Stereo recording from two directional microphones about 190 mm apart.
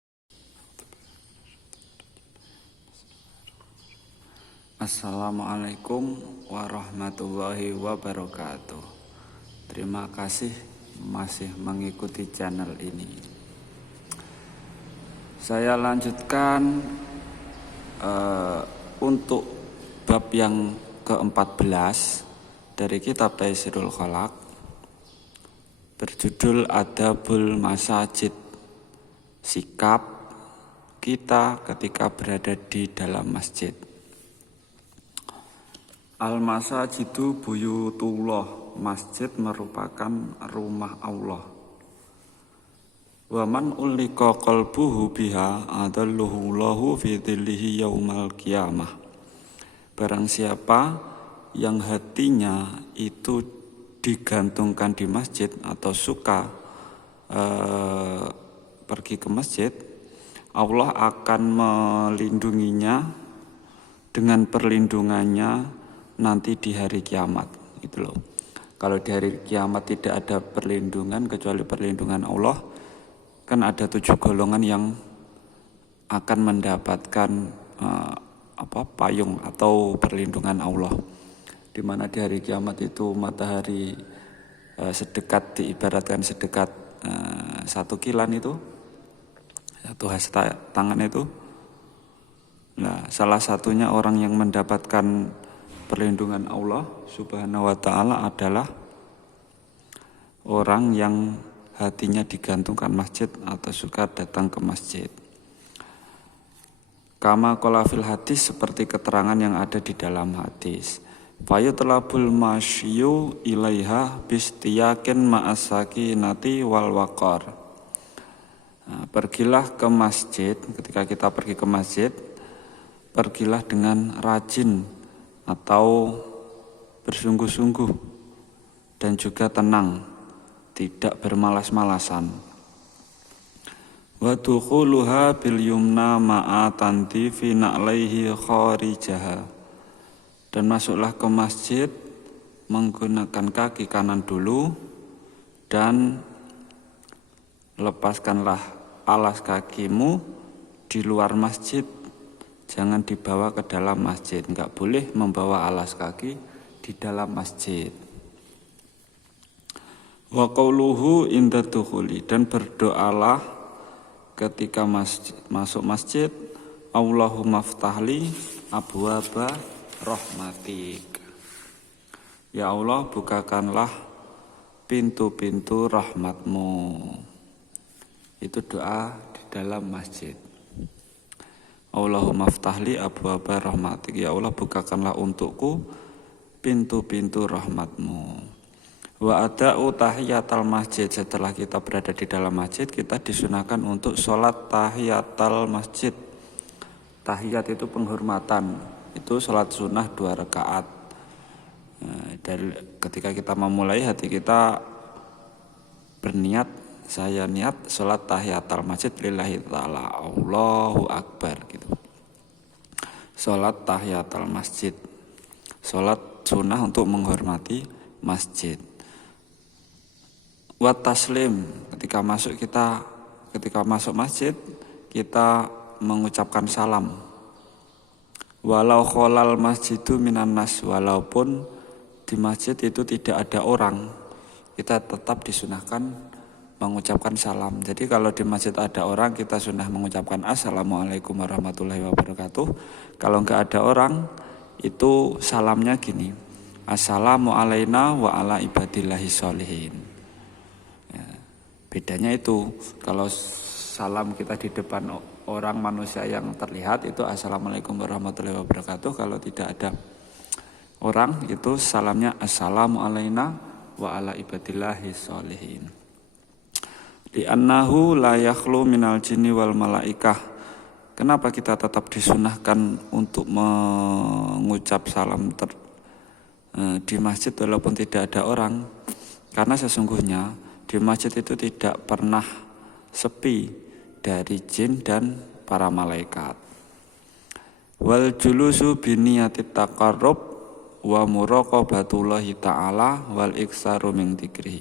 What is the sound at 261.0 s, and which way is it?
Speech, 30° left (ahead or behind).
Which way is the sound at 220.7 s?
35° left (ahead or behind).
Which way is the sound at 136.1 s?
35° left (ahead or behind).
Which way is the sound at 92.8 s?
40° left (ahead or behind).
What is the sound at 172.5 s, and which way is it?
A man's voice, 20° left (ahead or behind).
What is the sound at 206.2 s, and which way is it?
Speech, 35° left (ahead or behind).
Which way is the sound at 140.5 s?
40° left (ahead or behind).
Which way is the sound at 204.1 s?
35° left (ahead or behind).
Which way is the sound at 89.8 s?
40° left (ahead or behind).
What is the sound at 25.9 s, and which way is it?
Speech, 40° left (ahead or behind).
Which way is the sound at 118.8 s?
40° left (ahead or behind).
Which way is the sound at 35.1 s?
25° left (ahead or behind).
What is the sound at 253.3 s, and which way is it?
Speech, 15° left (ahead or behind).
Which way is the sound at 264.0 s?
5° left (ahead or behind).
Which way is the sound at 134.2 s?
40° left (ahead or behind).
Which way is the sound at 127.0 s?
40° left (ahead or behind).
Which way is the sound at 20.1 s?
35° left (ahead or behind).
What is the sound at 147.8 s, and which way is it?
Speech, 35° left (ahead or behind).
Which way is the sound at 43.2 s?
5° left (ahead or behind).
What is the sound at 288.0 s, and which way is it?
A man's voice, 40° left (ahead or behind).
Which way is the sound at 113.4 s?
35° left (ahead or behind).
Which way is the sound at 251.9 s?
35° left (ahead or behind).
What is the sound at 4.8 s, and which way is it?
Speech, 5° left (ahead or behind).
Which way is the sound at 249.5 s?
40° left (ahead or behind).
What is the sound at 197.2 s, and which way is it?
A man's voice, 10° left (ahead or behind).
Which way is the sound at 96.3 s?
55° left (ahead or behind).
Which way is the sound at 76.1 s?
40° left (ahead or behind).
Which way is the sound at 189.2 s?
35° left (ahead or behind).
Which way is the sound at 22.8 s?
35° left (ahead or behind).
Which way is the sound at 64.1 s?
40° left (ahead or behind).